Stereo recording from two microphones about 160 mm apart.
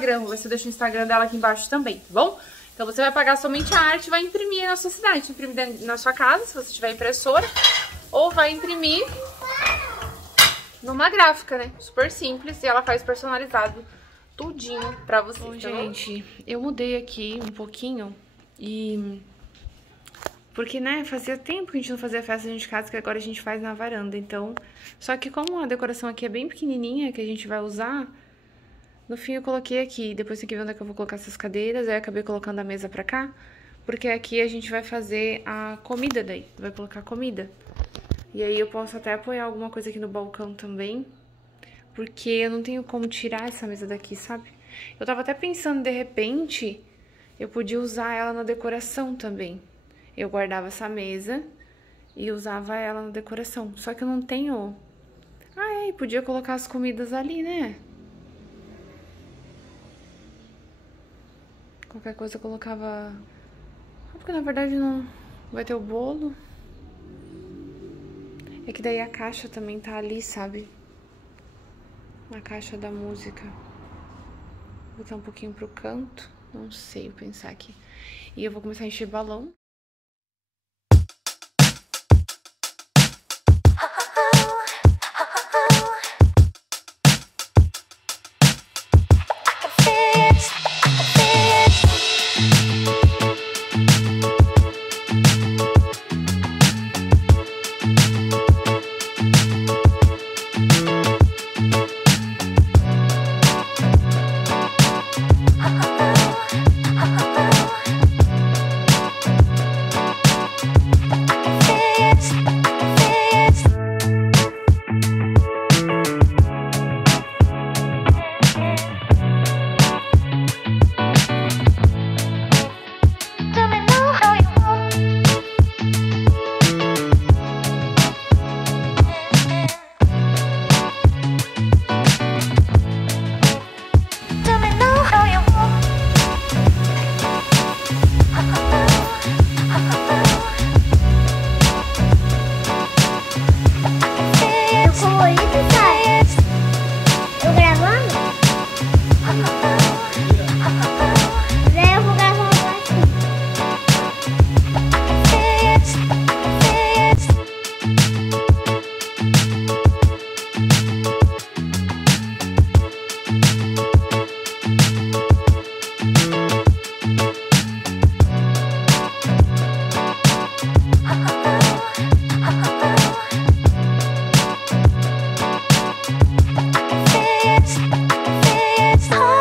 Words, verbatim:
Vou ver se eu deixo o Instagram dela aqui embaixo também, tá bom? Então você vai pagar somente a arte e vai imprimir na sua cidade, imprimir na sua casa, se você tiver impressora, ou vai imprimir numa gráfica, né? Super simples, e ela faz personalizado tudinho pra você. Bom, tá gente, bom? Eu mudei aqui um pouquinho e... Porque, né, fazia tempo que a gente não fazia festa dentro de casa, que agora a gente faz na varanda, então... Só que como a decoração aqui é bem pequenininha, que a gente vai usar... No fim eu coloquei aqui, depois tem que ver onde é que eu vou colocar essas cadeiras, aí eu acabei colocando a mesa pra cá, porque aqui a gente vai fazer a comida daí, vai colocar comida. E aí eu posso até apoiar alguma coisa aqui no balcão também, porque eu não tenho como tirar essa mesa daqui, sabe? Eu tava até pensando, de repente, eu podia usar ela na decoração também. Eu guardava essa mesa e usava ela na decoração, só que eu não tenho... Ah, é, podia colocar as comidas ali, né? Qualquer coisa eu colocava... Porque na verdade não vai ter o bolo. É que daí a caixa também tá ali, sabe? A caixa da música. Vou botar um pouquinho pro canto. Não sei, vou pensar aqui. E eu vou começar a encher balão.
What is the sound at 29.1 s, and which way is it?
Speech, centre (ahead or behind).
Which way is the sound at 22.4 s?
5° left (ahead or behind).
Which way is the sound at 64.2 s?
20° left (ahead or behind).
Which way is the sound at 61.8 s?
20° left (ahead or behind).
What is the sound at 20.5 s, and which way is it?
A woman's voice, centre (ahead or behind).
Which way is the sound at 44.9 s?
Centre (ahead or behind).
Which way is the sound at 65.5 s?
Centre (ahead or behind).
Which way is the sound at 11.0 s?
10° left (ahead or behind).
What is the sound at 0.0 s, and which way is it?
A woman's voice, 10° left (ahead or behind).